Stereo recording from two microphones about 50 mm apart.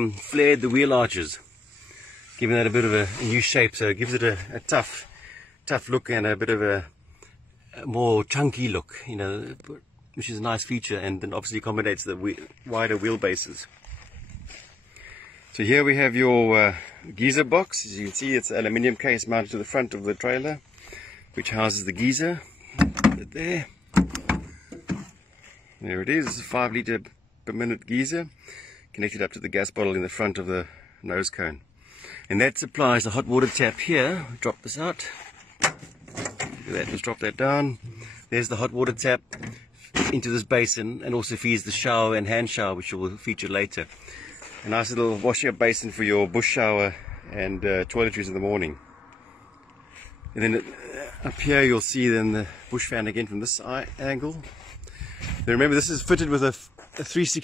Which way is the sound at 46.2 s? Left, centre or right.
Centre.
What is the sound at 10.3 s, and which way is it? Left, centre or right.
Speech, right.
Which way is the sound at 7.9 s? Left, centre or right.
Right.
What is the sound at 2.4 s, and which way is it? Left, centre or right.
Speech, centre.